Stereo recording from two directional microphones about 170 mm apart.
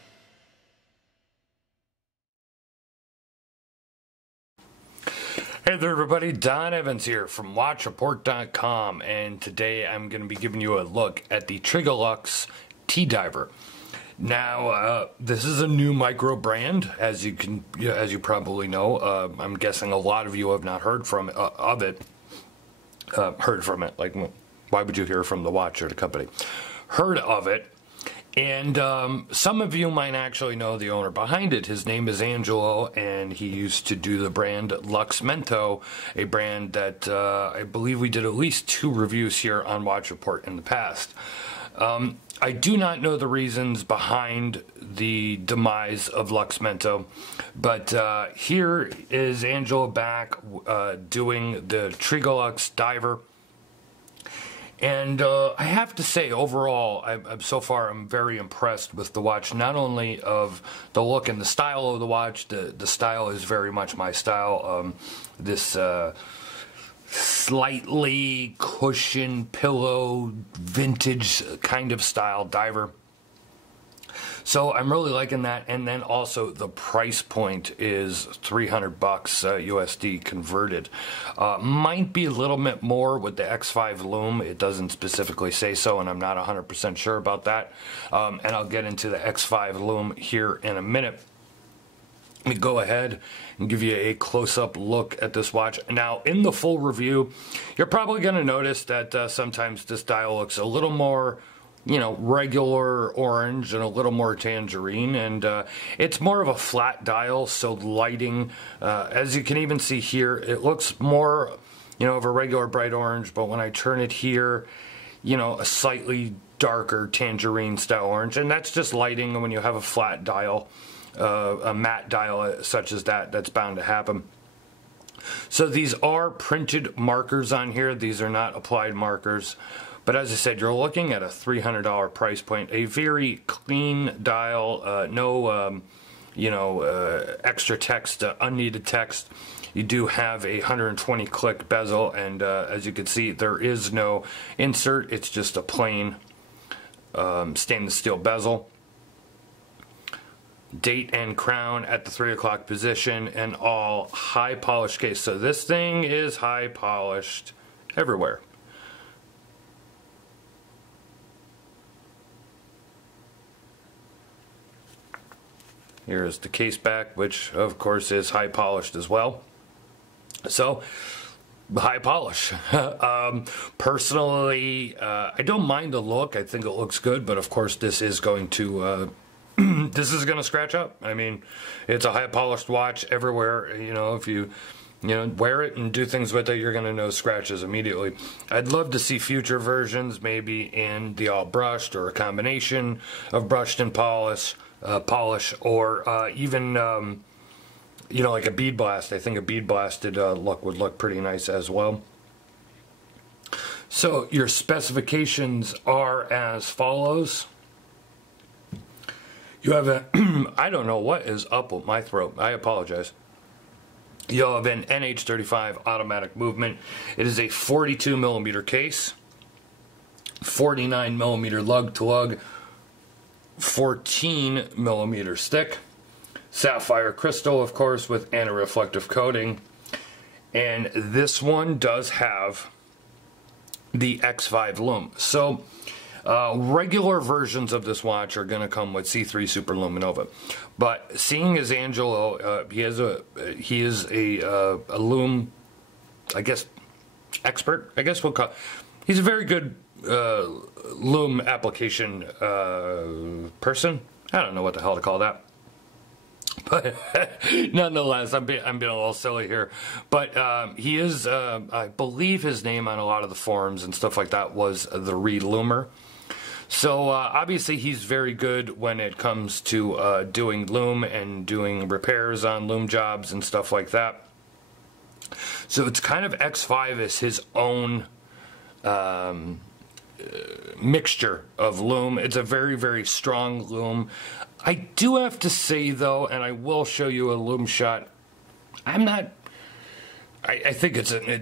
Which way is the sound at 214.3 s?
25° right (ahead or behind).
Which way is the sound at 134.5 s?
30° right (ahead or behind).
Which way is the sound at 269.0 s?
30° right (ahead or behind).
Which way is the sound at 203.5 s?
25° right (ahead or behind).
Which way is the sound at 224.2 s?
25° right (ahead or behind).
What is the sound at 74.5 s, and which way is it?
A man's voice, 25° right (ahead or behind).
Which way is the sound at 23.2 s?
25° right (ahead or behind).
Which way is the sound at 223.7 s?
25° right (ahead or behind).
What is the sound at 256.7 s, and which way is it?
A man's voice, 30° right (ahead or behind).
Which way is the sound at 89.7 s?
30° right (ahead or behind).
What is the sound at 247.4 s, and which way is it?
A man's voice, 30° right (ahead or behind).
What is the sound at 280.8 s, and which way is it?
Speech, 30° right (ahead or behind).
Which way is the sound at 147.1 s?
30° right (ahead or behind).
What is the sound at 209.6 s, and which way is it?
Speech, 25° right (ahead or behind).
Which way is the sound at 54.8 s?
30° right (ahead or behind).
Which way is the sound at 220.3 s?
25° right (ahead or behind).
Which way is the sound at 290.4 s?
30° right (ahead or behind).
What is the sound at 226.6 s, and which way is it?
Speech, 25° right (ahead or behind).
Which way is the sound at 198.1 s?
30° right (ahead or behind).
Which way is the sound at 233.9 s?
25° right (ahead or behind).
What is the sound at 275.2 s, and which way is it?
Speech, 25° right (ahead or behind).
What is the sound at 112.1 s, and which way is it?
Speech, 30° right (ahead or behind).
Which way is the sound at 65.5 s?
25° right (ahead or behind).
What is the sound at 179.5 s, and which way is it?
Speech, 25° right (ahead or behind).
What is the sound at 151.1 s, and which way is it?
Speech, 30° right (ahead or behind).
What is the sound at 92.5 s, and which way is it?
Speech, 30° right (ahead or behind).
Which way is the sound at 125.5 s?
25° right (ahead or behind).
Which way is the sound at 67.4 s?
25° right (ahead or behind).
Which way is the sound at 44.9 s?
30° right (ahead or behind).